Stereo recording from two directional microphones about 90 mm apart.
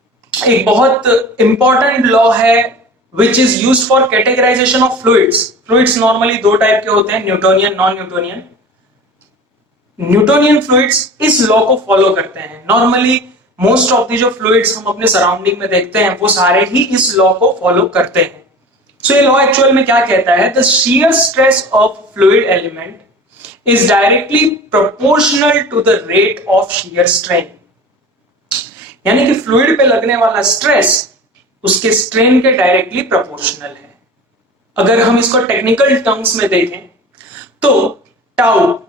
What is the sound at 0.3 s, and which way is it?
A man's voice, 20° right (ahead or behind).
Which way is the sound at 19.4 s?
20° right (ahead or behind).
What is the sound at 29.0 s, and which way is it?
A woman's voice, 15° right (ahead or behind).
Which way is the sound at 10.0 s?
25° right (ahead or behind).